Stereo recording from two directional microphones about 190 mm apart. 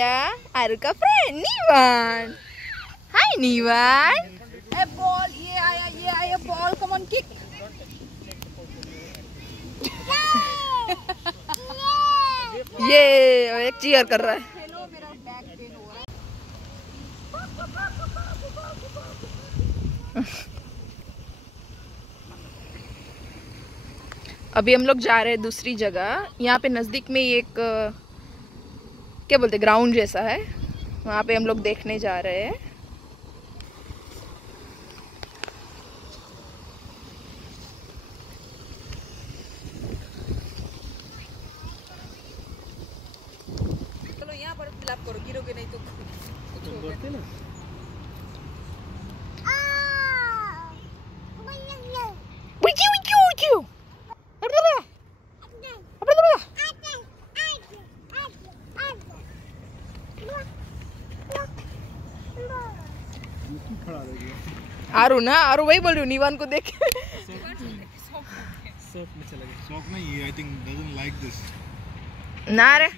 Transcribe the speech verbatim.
Ya, Aruka friend Nivan. Hi Nivan. A ball, yeah, yeah, yeah, a ball. Come on, kick. ये एक cheer कर रहा है. अभी हम लोग जा रहे हैं दूसरी जगह. यहाँ पे नज़दीक में एक क्या बोलते ग्राउंड जैसा है, वहाँ पे हम लोग देखने जा रहे हैं. चलो यहाँ पर फिलअप करो, गिरोगे नहीं तो कुछ होगा ना. आरू ना आरू वही बोल रही हूँ निवान को देख के. शौक में चला गया. शौक नहीं, I think doesn't like this. ना रे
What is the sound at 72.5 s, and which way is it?
Speech, 10° right (ahead or behind).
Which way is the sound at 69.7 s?
25° right (ahead or behind).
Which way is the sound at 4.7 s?
20° right (ahead or behind).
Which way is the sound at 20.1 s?
Centre (ahead or behind).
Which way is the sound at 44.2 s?
50° right (ahead or behind).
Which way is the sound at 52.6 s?
Centre (ahead or behind).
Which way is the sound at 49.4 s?
15° right (ahead or behind).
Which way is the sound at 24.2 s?
Centre (ahead or behind).